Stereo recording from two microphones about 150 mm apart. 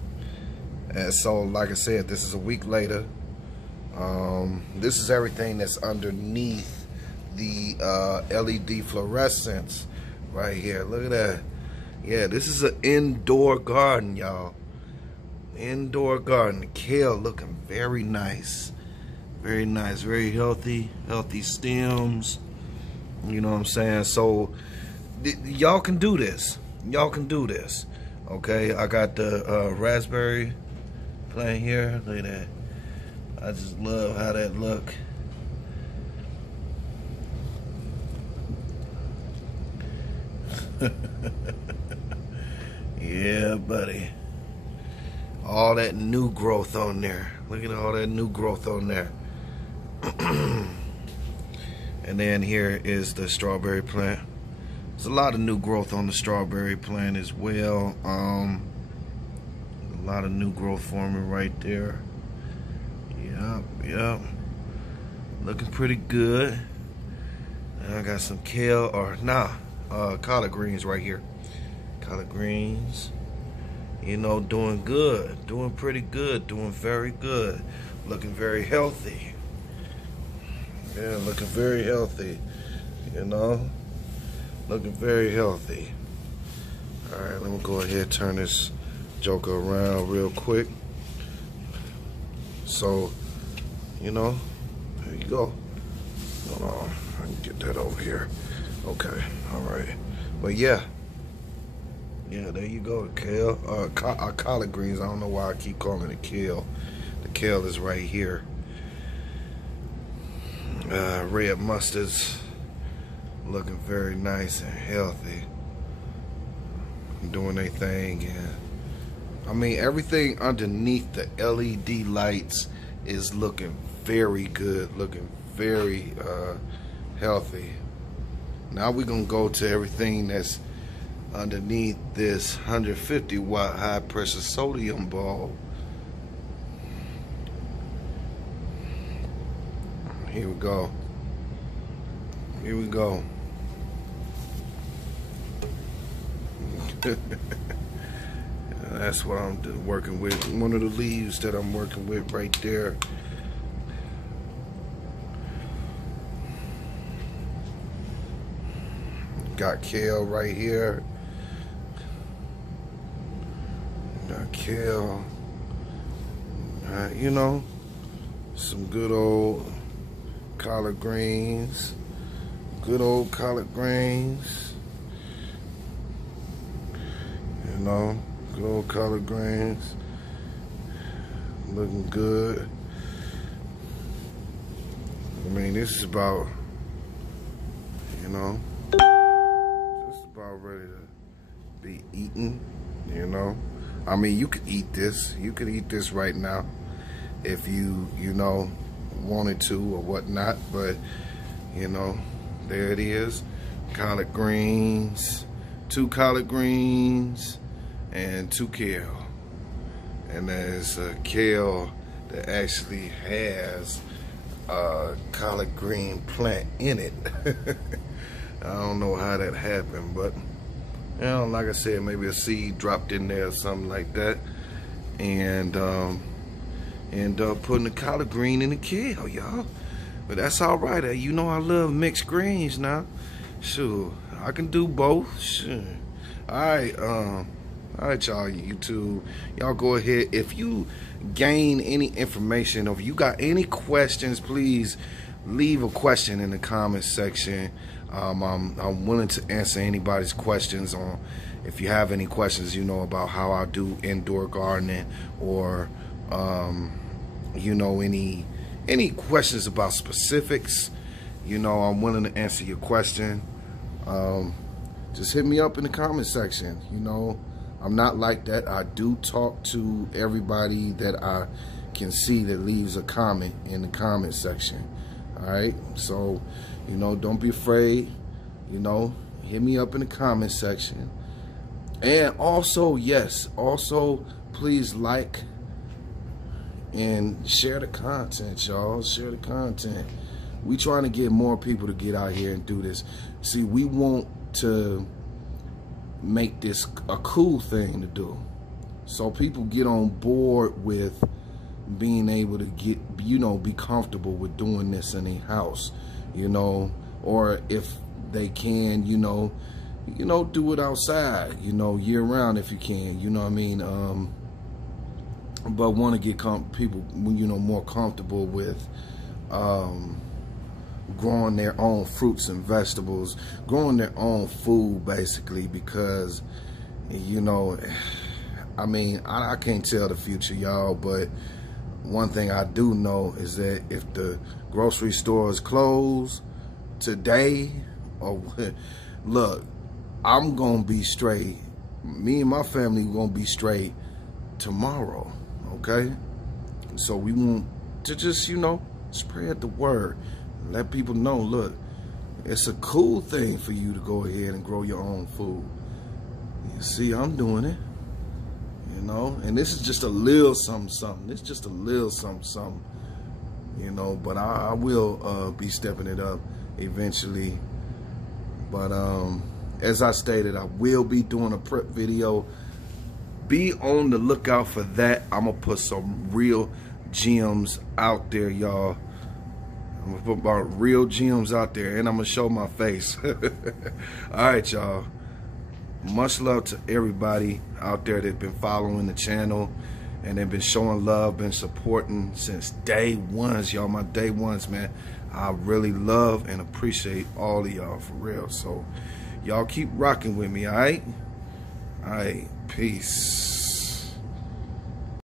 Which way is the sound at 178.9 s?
15° right (ahead or behind).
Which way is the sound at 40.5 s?
15° left (ahead or behind).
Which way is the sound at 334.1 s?
35° left (ahead or behind).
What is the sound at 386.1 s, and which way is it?
Speech, centre (ahead or behind).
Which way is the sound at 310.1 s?
35° left (ahead or behind).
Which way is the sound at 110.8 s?
Centre (ahead or behind).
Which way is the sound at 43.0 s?
15° left (ahead or behind).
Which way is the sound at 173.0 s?
20° right (ahead or behind).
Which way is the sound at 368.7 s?
35° left (ahead or behind).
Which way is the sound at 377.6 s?
5° right (ahead or behind).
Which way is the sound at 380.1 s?
Centre (ahead or behind).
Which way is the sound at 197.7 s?
20° right (ahead or behind).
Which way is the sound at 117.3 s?
5° left (ahead or behind).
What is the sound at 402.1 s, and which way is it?
Speech, 5° right (ahead or behind).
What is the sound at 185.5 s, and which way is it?
Speech, 5° right (ahead or behind).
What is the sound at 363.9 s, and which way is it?
Speech, 35° left (ahead or behind).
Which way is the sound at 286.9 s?
40° left (ahead or behind).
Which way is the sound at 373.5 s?
10° left (ahead or behind).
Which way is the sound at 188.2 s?
20° right (ahead or behind).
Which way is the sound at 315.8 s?
35° left (ahead or behind).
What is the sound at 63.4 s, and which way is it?
Speech, centre (ahead or behind).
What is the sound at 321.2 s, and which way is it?
Speech, 35° left (ahead or behind).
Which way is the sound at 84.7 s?
10° right (ahead or behind).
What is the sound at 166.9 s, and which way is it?
Speech, 15° right (ahead or behind).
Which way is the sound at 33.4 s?
10° left (ahead or behind).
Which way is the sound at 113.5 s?
10° left (ahead or behind).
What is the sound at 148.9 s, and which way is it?
Speech, 10° right (ahead or behind).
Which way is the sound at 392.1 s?
5° left (ahead or behind).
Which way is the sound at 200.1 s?
5° right (ahead or behind).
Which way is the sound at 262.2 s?
10° left (ahead or behind).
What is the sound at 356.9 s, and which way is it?
Speech, 40° left (ahead or behind).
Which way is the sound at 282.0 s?
35° left (ahead or behind).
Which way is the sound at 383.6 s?
10° left (ahead or behind).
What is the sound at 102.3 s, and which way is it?
Speech, centre (ahead or behind).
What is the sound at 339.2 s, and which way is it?
Speech, 40° left (ahead or behind).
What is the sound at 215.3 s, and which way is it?
Speech, 25° right (ahead or behind).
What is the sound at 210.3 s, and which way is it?
Speech, centre (ahead or behind).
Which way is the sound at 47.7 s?
5° right (ahead or behind).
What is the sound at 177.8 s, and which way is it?
Speech, 5° right (ahead or behind).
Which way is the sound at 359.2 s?
40° left (ahead or behind).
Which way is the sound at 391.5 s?
10° right (ahead or behind).